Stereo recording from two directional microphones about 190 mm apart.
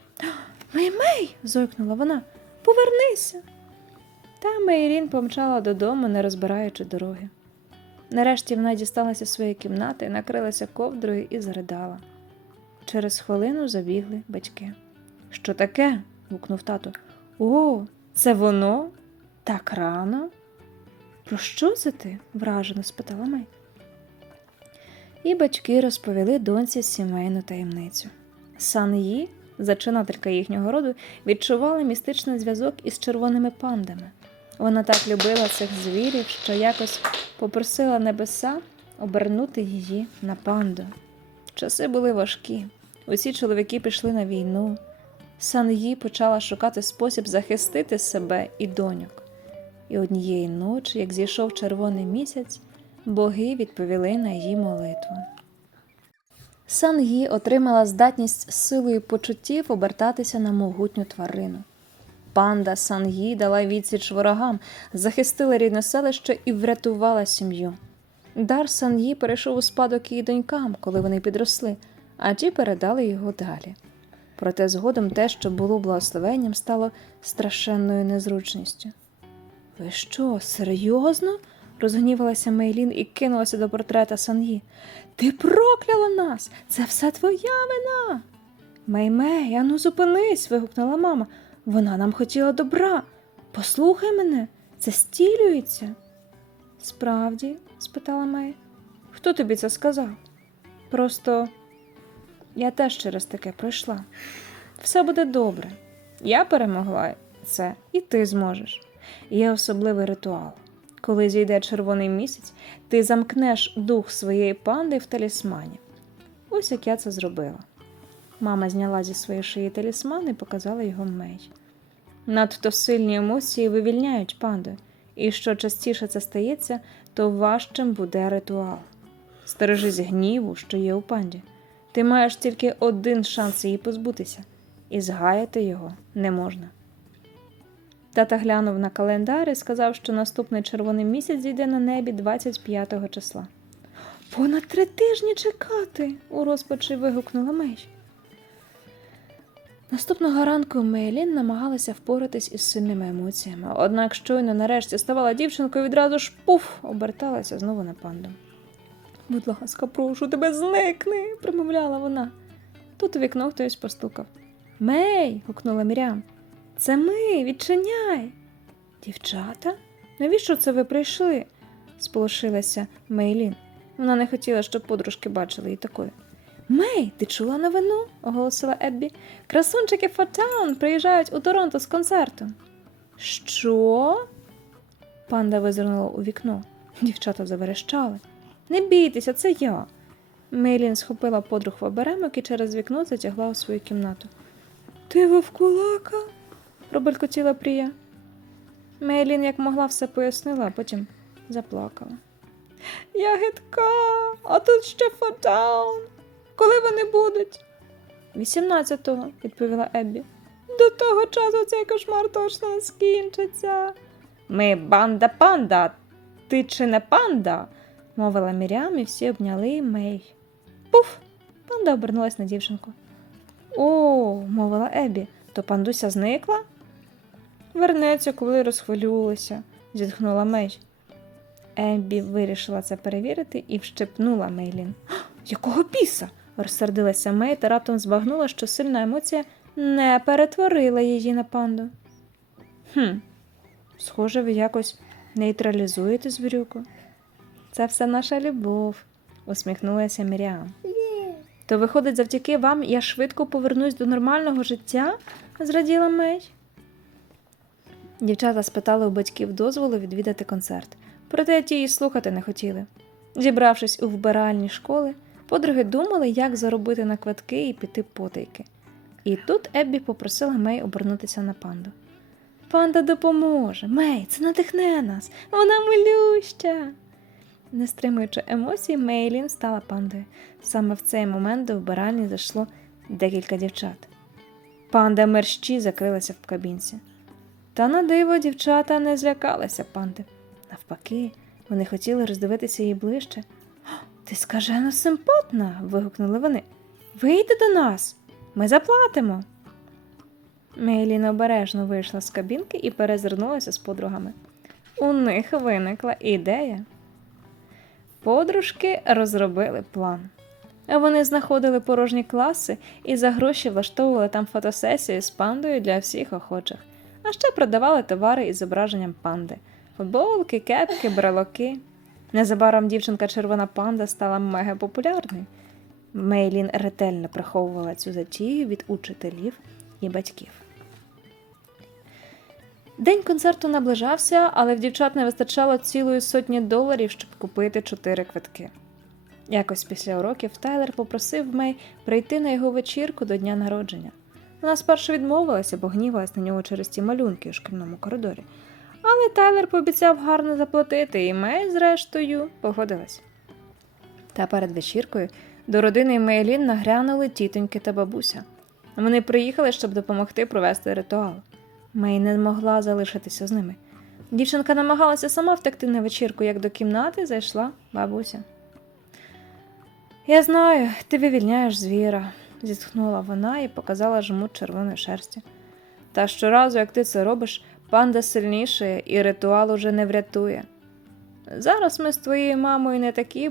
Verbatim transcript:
«Мей-Мей!» – зойкнула вона. «Повернися!» Та Мейрін помчала додому, не розбираючи дороги. Нарешті вона дісталася своєї кімнати, накрилася ковдрою і заридала. Через хвилину забігли батьки. «Що таке?» – гукнув тато. «О, це воно? Так рано?» «Про що це ти?» – вражено спитала Мей. І батьки розповіли доньці сімейну таємницю. Сан-Ї, зачинателька їхнього роду, відчувала містичний зв'язок із червоними пандами. Вона так любила цих звірів, що якось попросила небеса обернути її на панду. Часи були важкі. Усі чоловіки пішли на війну. Сан-Ї почала шукати спосіб захистити себе і доньок. І однієї ночі, як зійшов червоний місяць, боги відповіли на її молитву. Сан-Ї отримала здатність з силою почуттів обертатися на могутню тварину. Панда Сан-Ї дала відсіч ворогам, захистила рідне селище і врятувала сім'ю. Дар Сан-Ї перейшов у спадок її донькам, коли вони підросли, а ті передали його далі. Проте згодом те, що було благословенням, стало страшенною незручністю. «Ви що, серйозно?» – розгнівалася Мейлін і кинулася до портрета Сан-Ї. «Ти прокляла нас! Це все твоя вина!» «Мей-Мей, ану зупинись!» – вигукнула мама. «Вона нам хотіла добра! Послухай мене, це стілюється!» «Справді?» – спитала Мей. «Хто тобі це сказав?» «Просто я теж через таке пройшла. Все буде добре. Я перемогла це, і ти зможеш. Є особливий ритуал. Коли зійде червоний місяць, ти замкнеш дух своєї панди в талісмані. Ось як я це зробила». Мама зняла зі своєї шиї талісман і показала його Мей. Надто сильні емоції вивільняють панду, і що частіше це стається, то важчим буде ритуал. Стережись гніву, що є у панді. Ти маєш тільки один шанс її позбутися, і згаяти його не можна. Тата глянув на календар і сказав, що наступний червоний місяць зійде на небі двадцять п'ятого числа. «Понад три тижні чекати!» – у розпачі вигукнула Мей. Наступного ранку Мейлін намагалася впоратись із сильними емоціями, однак щойно нарешті ставала дівчинкою, відразу ж пуф, оберталася знову на панду. «Будь ласка, прошу тебе, зникни!» – примовляла вона. Тут у вікно хтось постукав. «Мей!» – гукнула Мірям. «Це ми! Відчиняй!» «Дівчата? Навіщо це ви прийшли?» – сполошилася Мейлін. Вона не хотіла, щоб подружки бачили її такою. «Мей, ти чула новину?» – оголосила Еббі. «Красунчики Фотаун приїжджають у Торонто з концерту». «Що?» Панда визирнула у вікно. Дівчата заверещали. «Не бійтеся, це я!» Мейлін схопила подруг в оберемок і через вікно затягла у свою кімнату. «Ти вовкулака?» – пробелькотіла Прія. Мейлін як могла все пояснила, а потім заплакала. Ягідка, а тут ще Фотаун. Коли вони будуть? вісімнадцятого, відповіла Еббі. До того часу цей кошмар точно не скінчиться. Ми банда-панда, ти чи не панда? Мовила Міріам, і всі обняли Мей. Пуф! Панда обернулась на дівчинку. О, мовила Еббі, то пандуся зникла? Вернеться, коли розхвилювалася, зітхнула Мей. Еббі вирішила це перевірити і вщепнула Мейлін. Якого біса? Розсердилася Мей та раптом збагнула, що сильна емоція не перетворила її на панду. Хм, схоже, ви якось нейтралізуєте звірюку. Це все наша любов, усміхнулася Міріам. То виходить, завдяки вам я швидко повернусь до нормального життя? Зраділа Мей. Дівчата спитали у батьків дозволу відвідати концерт. Проте ті й слухати не хотіли. Зібравшись у вбиральні школи, подруги думали, як заробити на квитки і піти потайки. І тут Еббі попросила Мей обернутися на панду. Панда допоможе. Мей, це надихне нас. Вона милюща. Не стримуючи емоцій, Мейлін стала пандою. Саме в цей момент до вбиральні зайшло декілька дівчат. Панда мерщій закрилася в кабінці. Та на диво дівчата не злякалися панди. Навпаки, вони хотіли роздивитися її ближче. «Ти скажено симпатна!» – вигукнули вони. «Вийди до нас! Ми заплатимо!» Мейлін обережно вийшла з кабінки і перезирнулася з подругами. У них виникла ідея. Подружки розробили план. Вони знаходили порожні класи і за гроші влаштовували там фотосесію з пандою для всіх охочих. А ще продавали товари із зображенням панди. Футболки, кепки, брелоки. Незабаром дівчинка Червона панда стала мега популярною. Мейлін ретельно приховувала цю затію від учителів і батьків. День концерту наближався, але в дівчат не вистачало цілої сотні доларів, щоб купити чотири квитки. Якось після уроків Тайлер попросив Мей прийти на його вечірку до дня народження. Вона спершу відмовилася, бо гнівалась на нього через ті малюнки у шкільному коридорі. Але Тайлер пообіцяв гарно заплатити, і Мей, зрештою, погодилась. Та перед вечіркою до родини Мейлін нагрянули тітоньки та бабуся. Вони приїхали, щоб допомогти провести ритуал. Мей не могла залишитися з ними. Дівчинка намагалася сама втекти на вечірку, як до кімнати зайшла бабуся. «Я знаю, ти вивільняєш звіра», – зітхнула вона і показала жмут червоної шерсті. «Та щоразу, як ти це робиш, панда сильніше і ритуал уже не врятує. Зараз ми з твоєю мамою не такі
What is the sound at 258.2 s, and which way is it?
A woman's voice, 40° right (ahead or behind).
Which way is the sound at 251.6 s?
35° right (ahead or behind).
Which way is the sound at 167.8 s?
30° right (ahead or behind).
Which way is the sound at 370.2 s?
35° right (ahead or behind).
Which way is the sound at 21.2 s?
40° right (ahead or behind).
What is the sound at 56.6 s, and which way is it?
A woman's voice, 25° right (ahead or behind).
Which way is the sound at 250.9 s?
55° right (ahead or behind).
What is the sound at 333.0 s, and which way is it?
A woman's voice, 35° right (ahead or behind).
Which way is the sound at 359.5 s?
40° right (ahead or behind).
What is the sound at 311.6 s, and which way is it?
A woman's voice, 40° right (ahead or behind).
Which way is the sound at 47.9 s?
35° right (ahead or behind).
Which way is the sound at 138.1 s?
30° right (ahead or behind).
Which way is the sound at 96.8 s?
30° right (ahead or behind).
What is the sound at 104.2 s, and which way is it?
Speech, 55° right (ahead or behind).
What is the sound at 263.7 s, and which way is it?
Speech, 35° right (ahead or behind).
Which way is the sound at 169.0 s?
35° right (ahead or behind).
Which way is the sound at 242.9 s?
35° right (ahead or behind).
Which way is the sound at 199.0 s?
35° right (ahead or behind).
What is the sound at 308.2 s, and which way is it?
A woman's voice, 40° right (ahead or behind).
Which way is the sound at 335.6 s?
35° right (ahead or behind).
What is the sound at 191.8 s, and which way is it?
Speech, 35° right (ahead or behind).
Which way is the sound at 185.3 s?
35° right (ahead or behind).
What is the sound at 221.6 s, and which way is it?
A woman's voice, 30° right (ahead or behind).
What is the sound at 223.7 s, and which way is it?
A woman's voice, 35° right (ahead or behind).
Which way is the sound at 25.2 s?
40° right (ahead or behind).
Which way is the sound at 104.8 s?
30° right (ahead or behind).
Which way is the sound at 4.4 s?
40° right (ahead or behind).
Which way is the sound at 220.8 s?
35° right (ahead or behind).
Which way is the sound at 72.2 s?
20° right (ahead or behind).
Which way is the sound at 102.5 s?
30° right (ahead or behind).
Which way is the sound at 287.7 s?
35° right (ahead or behind).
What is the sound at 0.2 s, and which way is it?
Speech, 40° right (ahead or behind).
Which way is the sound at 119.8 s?
30° right (ahead or behind).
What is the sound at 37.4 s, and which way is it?
Speech, 35° right (ahead or behind).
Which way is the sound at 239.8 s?
30° right (ahead or behind).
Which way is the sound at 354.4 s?
40° right (ahead or behind).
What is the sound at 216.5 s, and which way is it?
A woman's voice, 35° right (ahead or behind).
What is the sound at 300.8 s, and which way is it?
A woman's voice, 35° right (ahead or behind).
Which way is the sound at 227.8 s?
35° right (ahead or behind).